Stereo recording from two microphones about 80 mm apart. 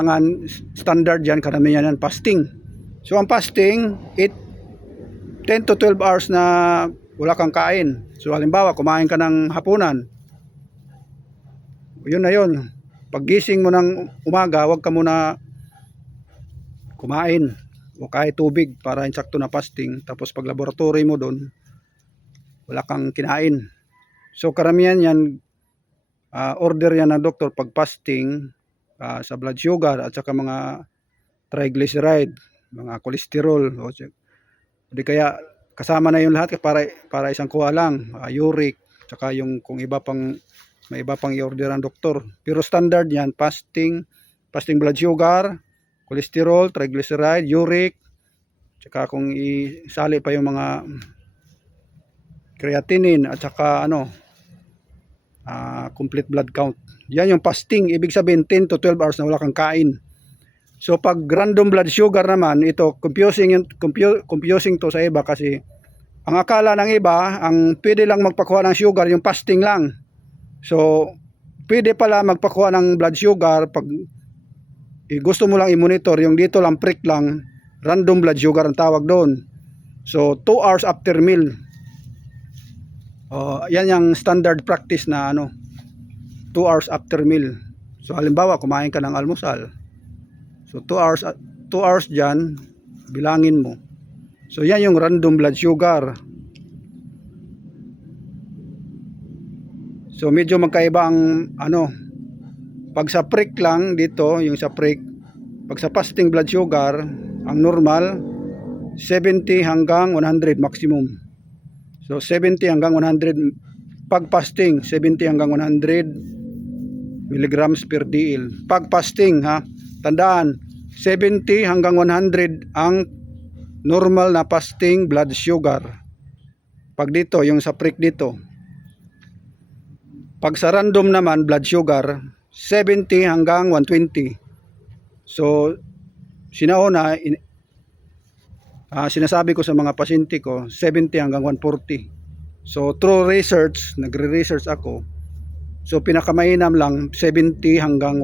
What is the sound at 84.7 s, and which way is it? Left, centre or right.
Speech, centre.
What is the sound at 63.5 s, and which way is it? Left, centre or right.
Speech, left.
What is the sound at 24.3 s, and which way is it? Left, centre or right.
A man's voice, centre.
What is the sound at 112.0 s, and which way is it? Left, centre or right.
A man's voice, centre.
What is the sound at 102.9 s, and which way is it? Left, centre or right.
Speech, centre.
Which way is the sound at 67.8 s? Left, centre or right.
Centre.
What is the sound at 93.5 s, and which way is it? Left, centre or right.
Speech, left.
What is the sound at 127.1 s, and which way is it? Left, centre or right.
A man's voice, centre.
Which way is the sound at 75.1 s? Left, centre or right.
Left.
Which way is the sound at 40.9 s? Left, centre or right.
Centre.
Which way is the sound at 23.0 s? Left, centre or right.
Left.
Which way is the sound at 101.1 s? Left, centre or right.
Left.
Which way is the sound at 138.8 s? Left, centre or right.
Centre.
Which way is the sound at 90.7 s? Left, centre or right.
Left.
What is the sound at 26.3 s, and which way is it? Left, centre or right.
A man's voice, left.